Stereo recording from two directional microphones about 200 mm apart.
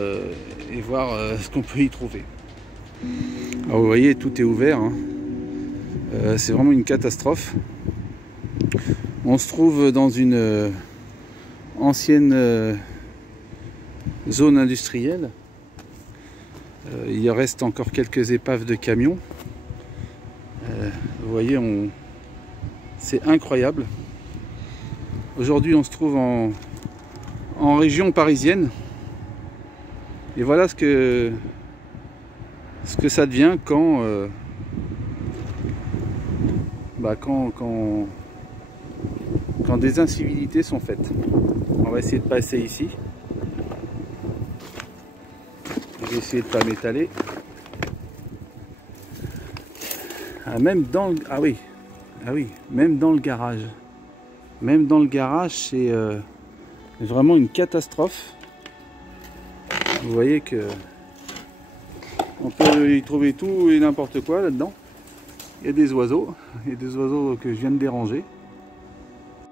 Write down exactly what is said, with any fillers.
euh, et voir euh, ce qu'on peut y trouver. Alors vous voyez, tout est ouvert, hein. euh, c'est vraiment une catastrophe. On se trouve dans une euh, ancienne euh, zone industrielle. Euh, il reste encore quelques épaves de camions. Euh, vous voyez, on... c'est incroyable. Aujourd'hui, on se trouve en, en région parisienne. Et voilà ce que, ce que ça devient quand, euh, bah quand, quand, quand des incivilités sont faites. On va essayer de passer ici. Je vais essayer de ne pas m'étaler. Ah, même dans le... ah oui, ah oui, même dans le garage. Même dans le garage, c'est euh, vraiment une catastrophe. Vous voyez que on peut y trouver tout et n'importe quoi là-dedans. Il y a des oiseaux, il y a des oiseaux que je viens de déranger.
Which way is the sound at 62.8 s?
5° left (ahead or behind).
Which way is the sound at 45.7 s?
10° left (ahead or behind).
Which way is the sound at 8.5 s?
10° left (ahead or behind).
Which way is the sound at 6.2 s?
5° left (ahead or behind).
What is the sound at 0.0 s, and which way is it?
Speech, centre (ahead or behind).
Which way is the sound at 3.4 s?
Centre (ahead or behind).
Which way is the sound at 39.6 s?
15° left (ahead or behind).